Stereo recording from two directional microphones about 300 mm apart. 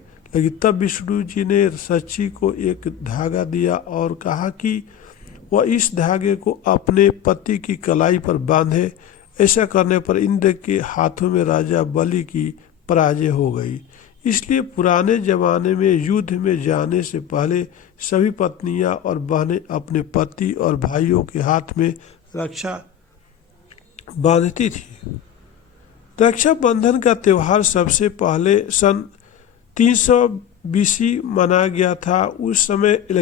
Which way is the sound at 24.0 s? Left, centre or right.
Left.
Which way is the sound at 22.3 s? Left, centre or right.
Centre.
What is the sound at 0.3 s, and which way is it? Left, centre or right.
A man's voice, left.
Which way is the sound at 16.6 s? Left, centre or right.
Left.